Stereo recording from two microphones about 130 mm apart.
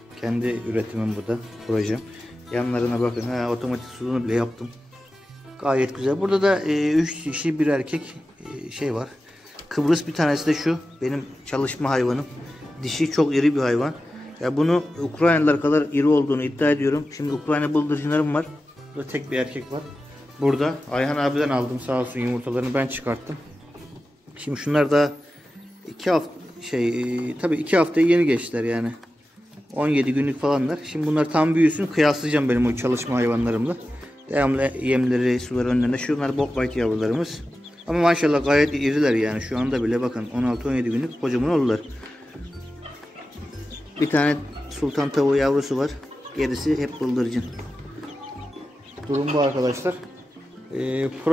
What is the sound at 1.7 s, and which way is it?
Speech, centre (ahead or behind).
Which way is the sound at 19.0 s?
15° right (ahead or behind).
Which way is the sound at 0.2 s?
5° right (ahead or behind).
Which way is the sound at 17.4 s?
10° left (ahead or behind).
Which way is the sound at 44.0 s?
10° left (ahead or behind).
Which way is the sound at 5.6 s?
5° right (ahead or behind).